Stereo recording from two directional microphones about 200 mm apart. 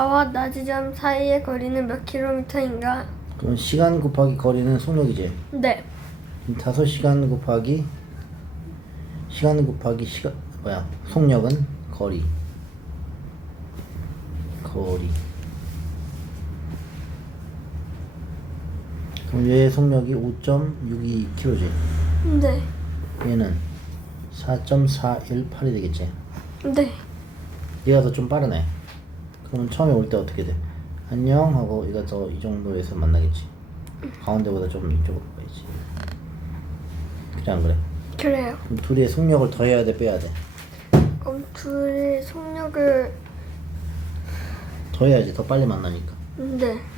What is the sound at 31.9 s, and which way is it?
Speech, 25° right (ahead or behind).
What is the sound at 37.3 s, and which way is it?
Speech, 25° right (ahead or behind).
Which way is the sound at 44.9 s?
35° right (ahead or behind).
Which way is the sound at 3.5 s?
20° right (ahead or behind).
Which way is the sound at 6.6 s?
20° right (ahead or behind).